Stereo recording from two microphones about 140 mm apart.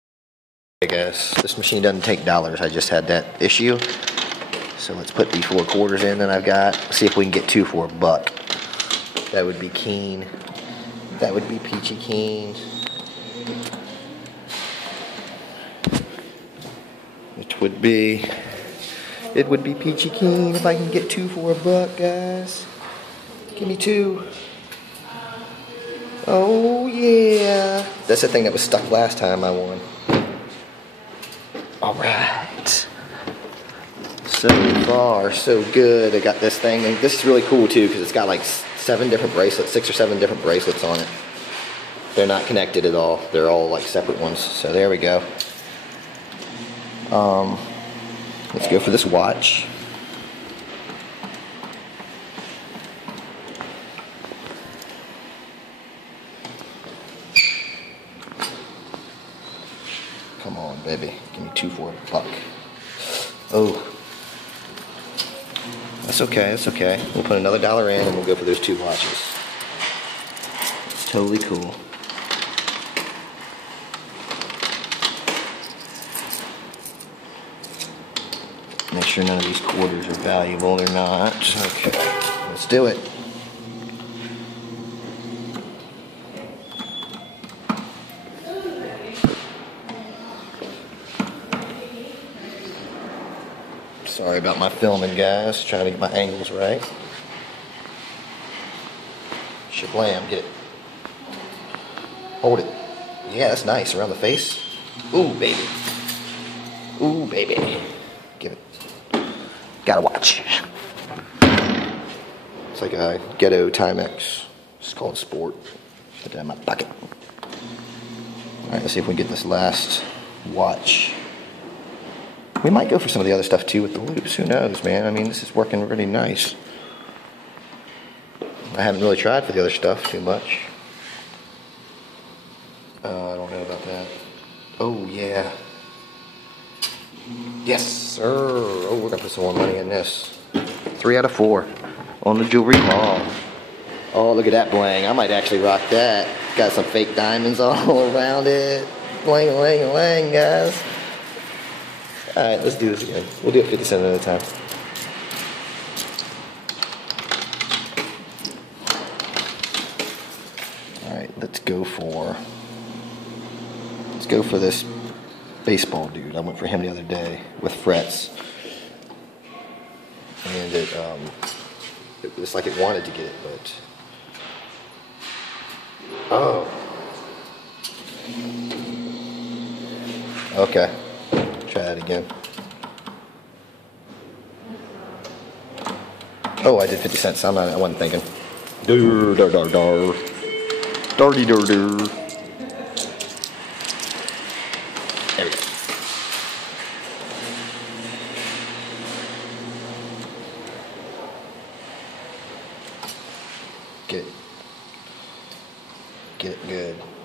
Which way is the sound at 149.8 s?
35° left (ahead or behind).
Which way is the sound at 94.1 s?
75° left (ahead or behind).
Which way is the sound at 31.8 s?
20° left (ahead or behind).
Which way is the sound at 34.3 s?
10° left (ahead or behind).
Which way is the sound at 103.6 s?
25° left (ahead or behind).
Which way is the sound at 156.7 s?
20° left (ahead or behind).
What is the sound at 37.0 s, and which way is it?
Speech, 30° left (ahead or behind).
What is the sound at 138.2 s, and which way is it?
Speech, 30° left (ahead or behind).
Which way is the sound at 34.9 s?
25° left (ahead or behind).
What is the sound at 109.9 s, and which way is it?
A man's voice, 10° right (ahead or behind).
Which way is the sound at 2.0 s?
10° left (ahead or behind).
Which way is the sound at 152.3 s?
30° left (ahead or behind).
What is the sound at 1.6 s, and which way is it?
Speech, 30° left (ahead or behind).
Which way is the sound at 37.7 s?
5° left (ahead or behind).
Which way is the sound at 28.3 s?
30° left (ahead or behind).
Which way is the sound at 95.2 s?
10° left (ahead or behind).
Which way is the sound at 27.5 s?
30° left (ahead or behind).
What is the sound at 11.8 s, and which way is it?
Speech, 35° left (ahead or behind).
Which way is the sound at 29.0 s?
20° left (ahead or behind).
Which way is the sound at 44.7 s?
15° left (ahead or behind).